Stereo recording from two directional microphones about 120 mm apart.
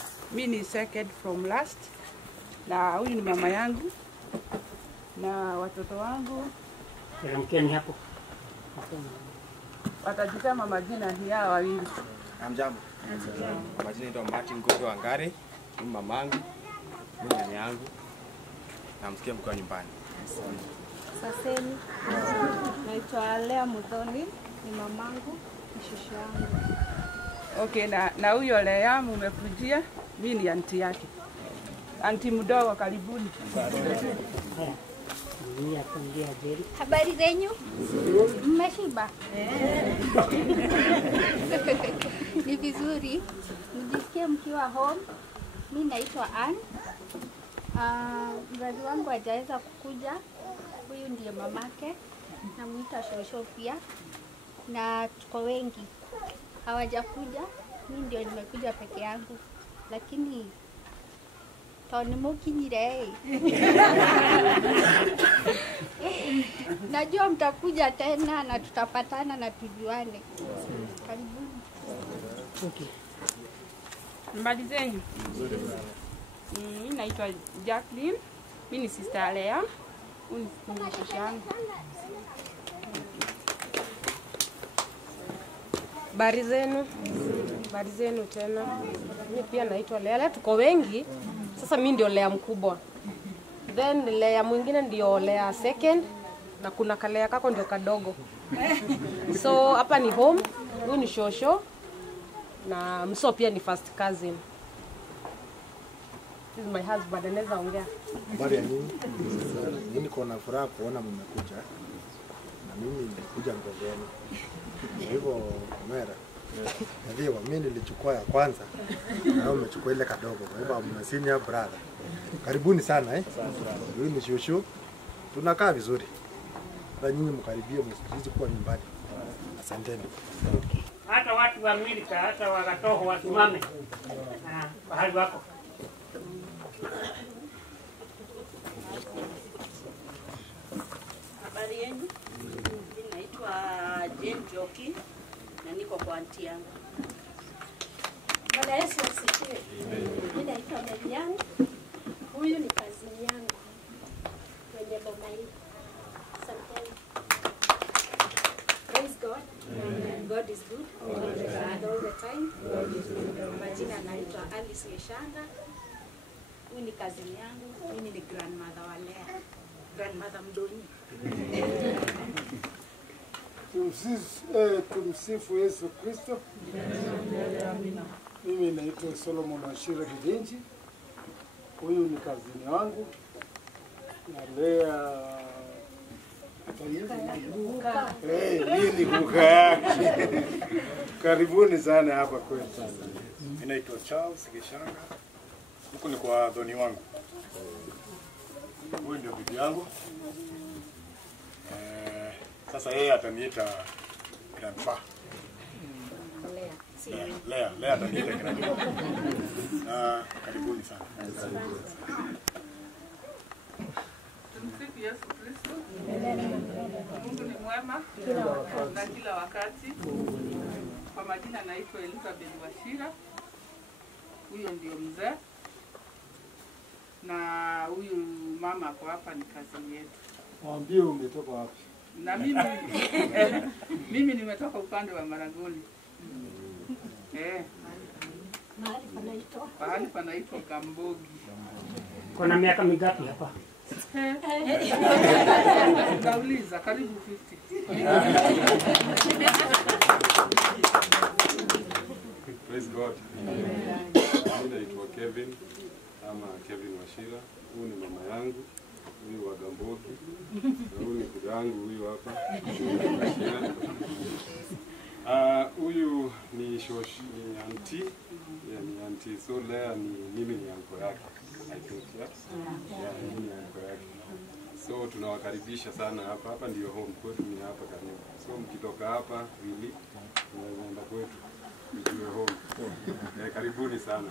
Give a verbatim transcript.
Mimi ni second from last. Na huyu ni mama yangu na watoto wangu. Mkeni hapo. Watajisema majina ya wawili. Hamjambo. Majina ndio Martin Ngogo Wangare, ni mamangu, mimi nyanya yangu. Namsikia mko nyumbani. Saseni. Naitwa Lea Mudhoni, ni mamangu, ni shushu yangu. Okay, na na huyo Lea mmekujia, mimi ni aunti yake. Aunti mdogo, karibuni. Habari zenyu? Mmeshiba? Ni vizuri. Mjisikie mkiwa home. Mimi naitwa Ann. Uh, mzazi wangu hajaweza kukuja. Huyu ndiye mamake. Namuita Shosho pia. Na tuko wengi. Hawajakuja. Mimi ndio nimekuja peke yangu. Lakini Tony mukinyire. Najua mtakuja tena na tutapatana na tujuane. Karibuni. Okay. Mbali zenyu? Mimi mm, naitwa Jacqueline. Mimi ni sister Lea. Huyu ni shosho yangu. Habari zenu? Habari zenu tena. Mimi pia naitwa Lea. Lea tuko wengi. Sasa mimi ndio Lea mkubwa. Then Lea mwingine ndio Lea second na kuna kalea kako ndio kadogo. So hapa ni home, huyu ni Shosho na Mso pia ni first cousin. This is my husband, anaweza ongea. Habari ya nini? Mimi niko na furaha kuona mmekuja. Na mimi nimekuja ngogeni. Kwa hivyo Mera ndio mimi nilichukua ya kwanza na umechukua ile kadogo. Kwa hivyo mna senior brother. Karibuni sana eh. Huyu ni Shosho. Tunakaa vizuri. Na nyinyi mkaribie msikilize kwa nyumbani. Asanteni. Hata watu wa Amerika hata wakatoho wasimame. Ah, bahali wako. Habari yenu? Mimi naitwa Jane Joki na niko kwa aunti yangu. Bwana Yesu asifiwe. Mimi naitwa Mariam. Huyu ni cousin yangu. Mwenye boma hii. Asante. Praise God. Amen. God is good. Amen. And all the time. God is good. Majina naitwa Alice Yeshanga. Huyu ni cousin yangu. Mimi ni grandmother wa Lea. Grandmother Mdoni. Tumsifu, eh, tumsifu Yesu Kristo. Amina. Mimi naitwa Solomon Ashira Hidenji. Huyu ni kazini wangu. Na Lea Kuka. Eh, nini kuka yake. Karibuni sana hapa kwetu. Mimi naitwa Charles Gishanga. Huko ni kwa dhoni wangu. Huyu ndio bibi yangu. Eh, sasa yeye ataniita grandpa. Lea. Lea, Lea, Lea ataniita grandpa. Na karibuni sana. Tumsifu Yesu Kristo. Mungu ni mwema na kila wakati. Kwa majina naitwa Elizabeth Washira. Huyo ndio mzee. Na huyu mama kwa hapa ni kazi yetu. Waambie umetoka wapi? Na mimi mimi nimetoka upande wa Maragoli. Eh. Mahali panaitwa? Mahali panaitwa Gambogi. Kuna miaka mingapi hapa? Nauliza karibu hamsini. Praise God. Mimi naitwa Kevin ama Kevin Washira. Huyu ni mama yangu, huyu wa Gambogi. Na huyu ni kudangu huyu hapa. Ah, uh, huyu ni Shoshi ni auntie, yeah, ni auntie. So Lea ni mimi ni uncle yake. I think yeah. Yeah, mimi ni uncle yake. So tunawakaribisha sana hapa. Hapa ndio home kwetu, ni hapa karibu. So mkitoka hapa really tunaenda kwetu. Ndio home. Eh, karibuni sana.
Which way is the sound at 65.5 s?
5° left (ahead or behind).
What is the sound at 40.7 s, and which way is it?
Speech, 35° right (ahead or behind).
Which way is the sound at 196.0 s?
5° right (ahead or behind).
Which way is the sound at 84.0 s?
25° right (ahead or behind).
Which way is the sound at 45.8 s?
Centre (ahead or behind).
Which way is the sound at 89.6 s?
5° right (ahead or behind).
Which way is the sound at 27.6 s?
15° left (ahead or behind).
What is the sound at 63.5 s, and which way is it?
Chuckle, 25° right (ahead or behind).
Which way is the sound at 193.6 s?
10° right (ahead or behind).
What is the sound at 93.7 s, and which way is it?
Speech, centre (ahead or behind).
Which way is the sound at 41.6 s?
5° left (ahead or behind).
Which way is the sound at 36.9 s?
5° right (ahead or behind).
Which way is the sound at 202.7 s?
5° right (ahead or behind).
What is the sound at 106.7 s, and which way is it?
A woman's voice, 5° left (ahead or behind).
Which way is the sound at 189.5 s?
Centre (ahead or behind).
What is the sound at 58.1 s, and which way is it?
A woman's voice, centre (ahead or behind).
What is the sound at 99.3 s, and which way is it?
Speech, 5° left (ahead or behind).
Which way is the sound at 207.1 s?
5° right (ahead or behind).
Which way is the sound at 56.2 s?
Centre (ahead or behind).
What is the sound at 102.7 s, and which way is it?
A woman's voice, 5° left (ahead or behind).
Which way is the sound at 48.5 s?
5° right (ahead or behind).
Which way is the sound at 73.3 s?
20° left (ahead or behind).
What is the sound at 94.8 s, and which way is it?
A woman's voice, 5° right (ahead or behind).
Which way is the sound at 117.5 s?
5° right (ahead or behind).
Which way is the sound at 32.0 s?
5° left (ahead or behind).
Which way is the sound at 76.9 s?
Centre (ahead or behind).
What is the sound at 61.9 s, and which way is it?
A woman's voice, 5° right (ahead or behind).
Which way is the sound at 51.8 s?
5° right (ahead or behind).